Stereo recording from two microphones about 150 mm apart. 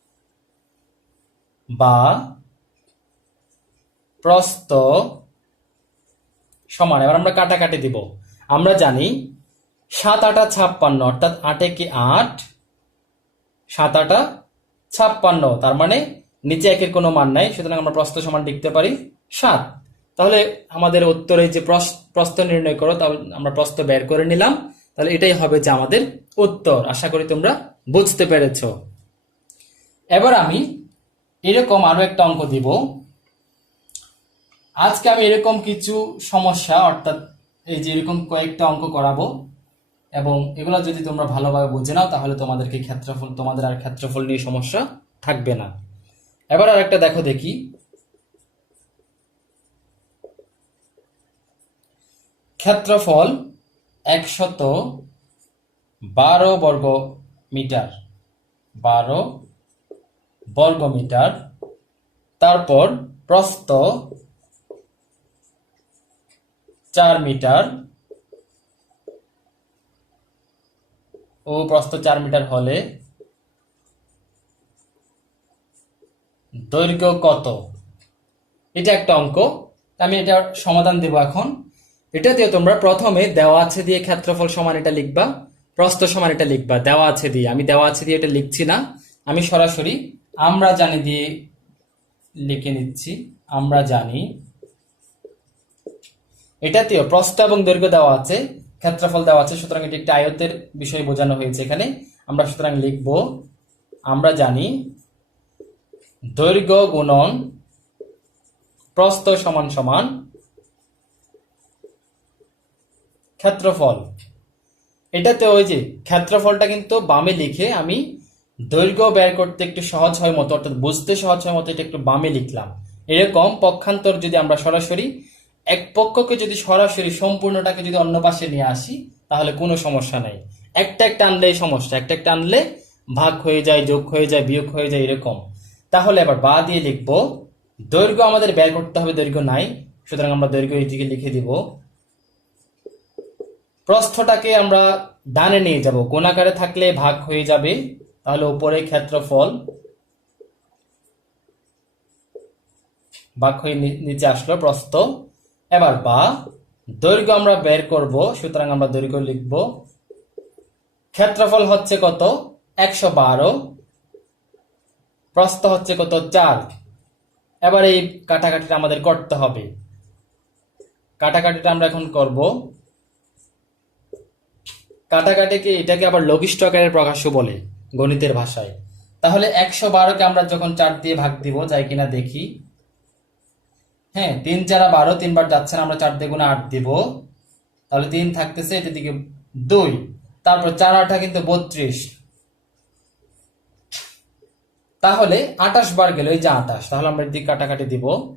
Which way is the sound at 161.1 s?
45° left (ahead or behind).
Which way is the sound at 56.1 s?
45° left (ahead or behind).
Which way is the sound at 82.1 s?
60° left (ahead or behind).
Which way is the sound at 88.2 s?
65° left (ahead or behind).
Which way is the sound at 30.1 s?
50° left (ahead or behind).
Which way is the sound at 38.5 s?
25° left (ahead or behind).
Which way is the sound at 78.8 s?
55° left (ahead or behind).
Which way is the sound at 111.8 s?
20° left (ahead or behind).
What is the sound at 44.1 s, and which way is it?
Speech, 50° left (ahead or behind).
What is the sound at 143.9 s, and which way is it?
Speech, 45° left (ahead or behind).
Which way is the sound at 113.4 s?
40° left (ahead or behind).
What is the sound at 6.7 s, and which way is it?
Speech, 40° left (ahead or behind).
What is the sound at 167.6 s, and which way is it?
Speech, 50° left (ahead or behind).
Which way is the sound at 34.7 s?
40° left (ahead or behind).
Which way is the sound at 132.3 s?
50° left (ahead or behind).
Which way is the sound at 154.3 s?
45° left (ahead or behind).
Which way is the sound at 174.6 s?
45° left (ahead or behind).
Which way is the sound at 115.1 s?
50° left (ahead or behind).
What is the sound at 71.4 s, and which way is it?
Speech, 40° left (ahead or behind).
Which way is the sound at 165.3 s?
50° left (ahead or behind).